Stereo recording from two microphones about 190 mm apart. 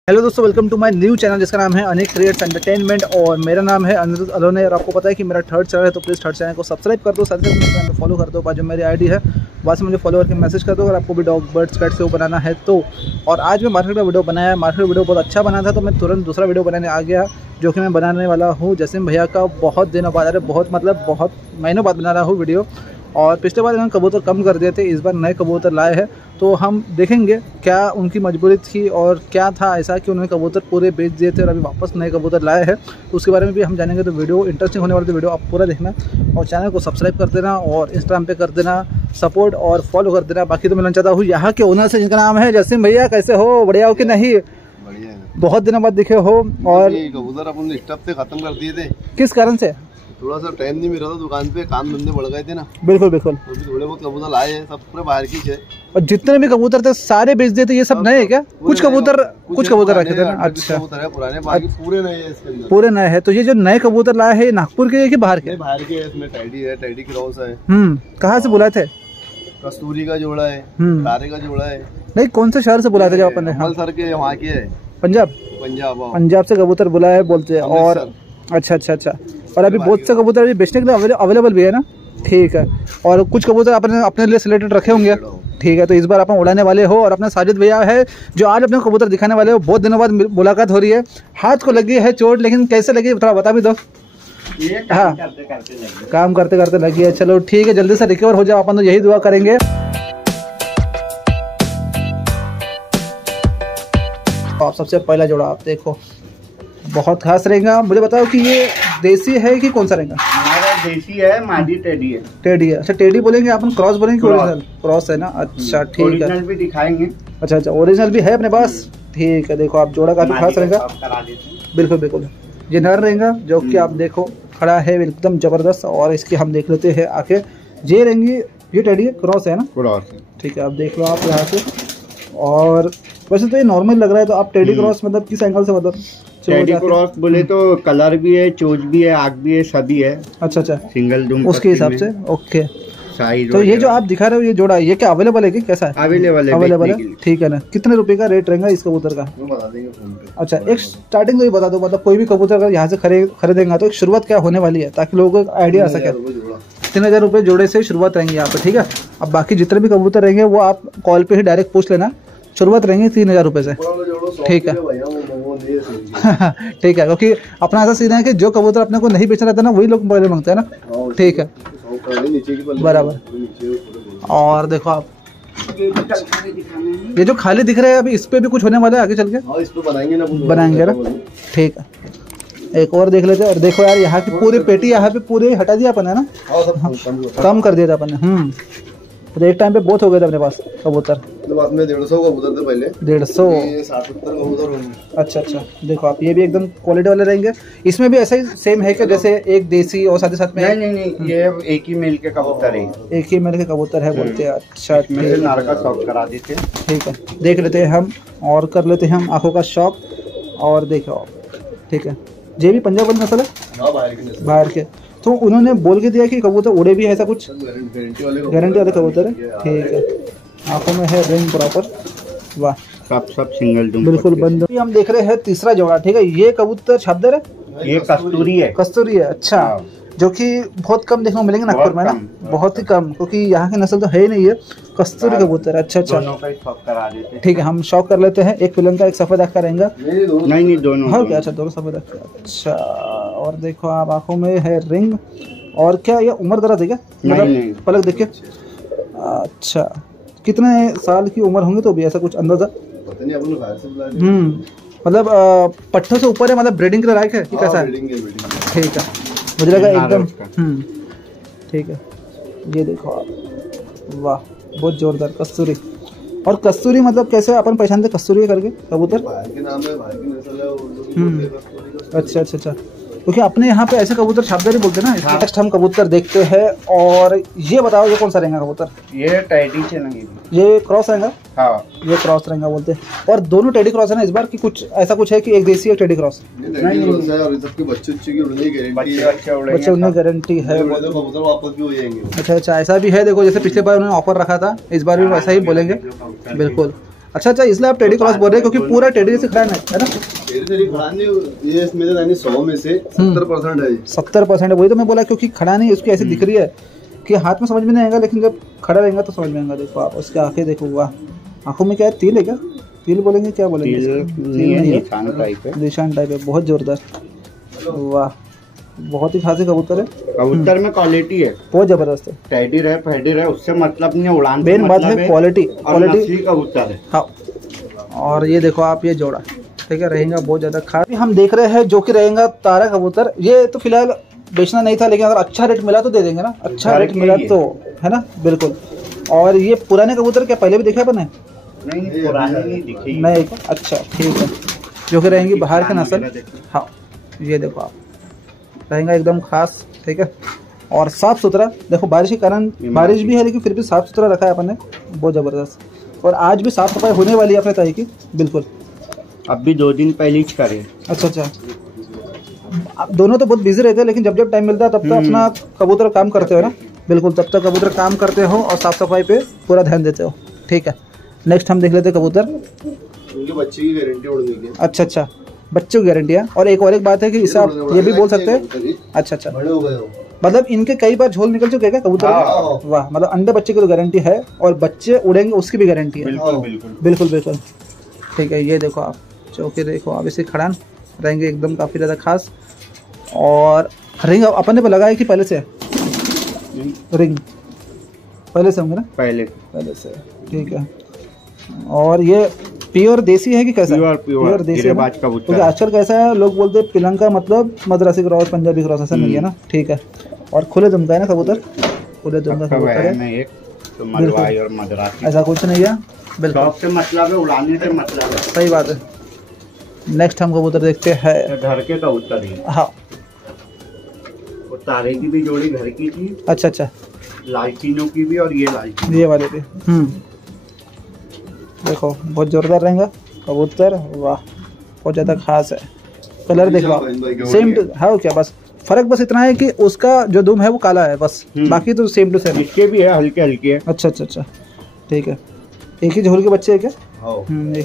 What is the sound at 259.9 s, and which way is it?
Speech, 30° left (ahead or behind).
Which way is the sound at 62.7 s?
10° right (ahead or behind).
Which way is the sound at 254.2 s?
5° right (ahead or behind).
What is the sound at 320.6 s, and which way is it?
Speech, 40° left (ahead or behind).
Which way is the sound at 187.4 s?
Centre (ahead or behind).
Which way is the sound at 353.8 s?
5° right (ahead or behind).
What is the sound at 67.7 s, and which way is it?
Speech, 15° right (ahead or behind).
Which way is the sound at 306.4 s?
5° left (ahead or behind).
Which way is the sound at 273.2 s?
5° left (ahead or behind).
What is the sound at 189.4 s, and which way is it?
Speech, 10° right (ahead or behind).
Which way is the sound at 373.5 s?
15° right (ahead or behind).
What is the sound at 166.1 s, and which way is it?
Speech, 15° left (ahead or behind).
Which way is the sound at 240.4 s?
35° left (ahead or behind).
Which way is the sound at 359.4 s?
35° left (ahead or behind).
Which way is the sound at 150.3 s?
10° right (ahead or behind).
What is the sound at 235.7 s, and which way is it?
Speech, centre (ahead or behind).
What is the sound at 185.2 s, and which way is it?
Speech, 10° left (ahead or behind).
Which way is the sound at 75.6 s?
5° left (ahead or behind).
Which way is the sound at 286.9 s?
40° left (ahead or behind).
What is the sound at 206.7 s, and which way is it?
Speech, 20° right (ahead or behind).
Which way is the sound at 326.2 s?
40° left (ahead or behind).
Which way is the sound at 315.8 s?
5° right (ahead or behind).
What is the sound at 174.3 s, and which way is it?
A man's voice, centre (ahead or behind).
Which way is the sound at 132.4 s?
5° right (ahead or behind).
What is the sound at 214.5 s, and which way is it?
Speech, 5° right (ahead or behind).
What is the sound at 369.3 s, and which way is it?
Speech, 10° left (ahead or behind).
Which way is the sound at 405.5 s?
5° right (ahead or behind).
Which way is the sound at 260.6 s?
5° left (ahead or behind).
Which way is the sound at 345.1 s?
10° right (ahead or behind).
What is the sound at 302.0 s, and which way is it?
Speech, 10° left (ahead or behind).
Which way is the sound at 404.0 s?
35° left (ahead or behind).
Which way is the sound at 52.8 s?
10° right (ahead or behind).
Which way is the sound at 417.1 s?
70° left (ahead or behind).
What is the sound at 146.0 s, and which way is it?
Speech, 60° left (ahead or behind).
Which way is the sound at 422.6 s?
5° left (ahead or behind).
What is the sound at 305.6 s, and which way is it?
Speech, 15° left (ahead or behind).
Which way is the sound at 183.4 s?
15° right (ahead or behind).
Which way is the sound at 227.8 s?
10° left (ahead or behind).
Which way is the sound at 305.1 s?
30° left (ahead or behind).